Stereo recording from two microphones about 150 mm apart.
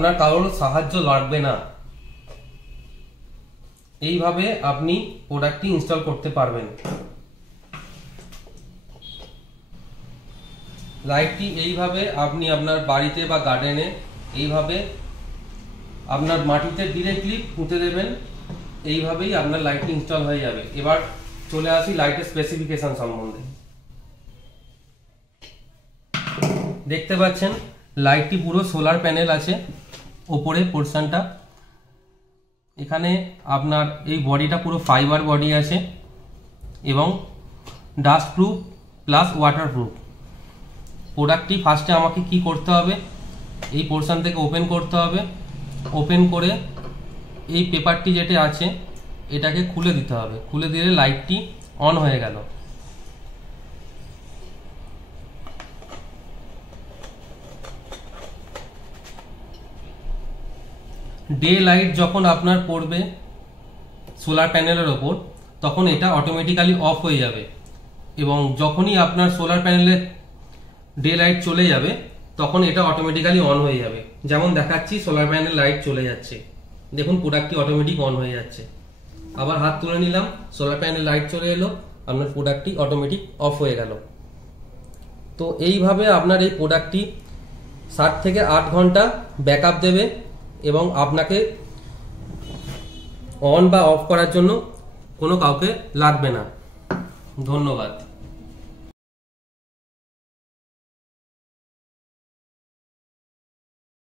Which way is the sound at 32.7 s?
20° right (ahead or behind).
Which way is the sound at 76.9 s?
30° right (ahead or behind).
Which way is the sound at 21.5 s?
15° right (ahead or behind).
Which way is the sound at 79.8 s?
30° right (ahead or behind).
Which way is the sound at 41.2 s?
30° right (ahead or behind).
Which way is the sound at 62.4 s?
30° right (ahead or behind).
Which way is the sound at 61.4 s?
25° right (ahead or behind).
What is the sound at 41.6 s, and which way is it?
A man's voice, 25° right (ahead or behind).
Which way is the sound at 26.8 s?
15° right (ahead or behind).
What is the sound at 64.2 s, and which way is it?
Speech, 30° right (ahead or behind).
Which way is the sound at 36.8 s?
20° right (ahead or behind).